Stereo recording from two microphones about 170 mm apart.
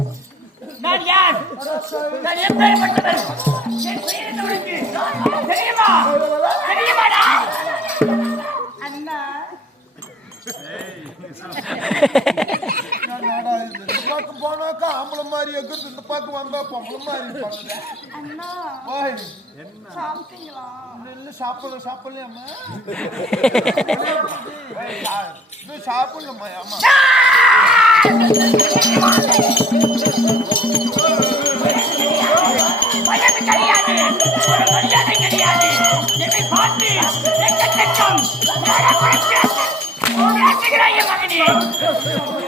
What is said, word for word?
நான் யார்? நான் எப்பேற்பட்டவன்? என் பெயர் உனக்கு தெரியுமா? தெரியுமாடா? அண்ணா போனாக்கா ஆம்பளை மாதிரி எகுது, இந்த பக்கம் வந்தா பொம்பளை மாதிரி அண்ணா. என்ன சாப்பிட்டீங்களா? இல்ல சாப்பிடல சாப்பிடலையாம்மா. இன்னும் சாப்பிடலம்மா. ஆமா கிடையாது, மரியாதை கிடையாது. என்னை பார்த்து எக்கச்சக்கம் மகனே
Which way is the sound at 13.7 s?
65° right (ahead or behind).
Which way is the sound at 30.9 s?
25° left (ahead or behind).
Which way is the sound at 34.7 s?
10° right (ahead or behind).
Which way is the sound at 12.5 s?
60° right (ahead or behind).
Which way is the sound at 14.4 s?
20° right (ahead or behind).